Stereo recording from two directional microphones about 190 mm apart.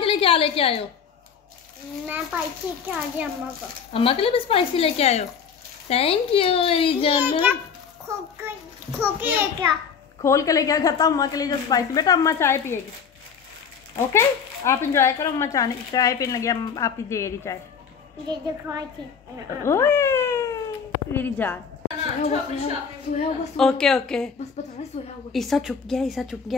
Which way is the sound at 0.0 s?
30° left (ahead or behind).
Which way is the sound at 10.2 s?
15° left (ahead or behind).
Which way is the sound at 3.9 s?
30° left (ahead or behind).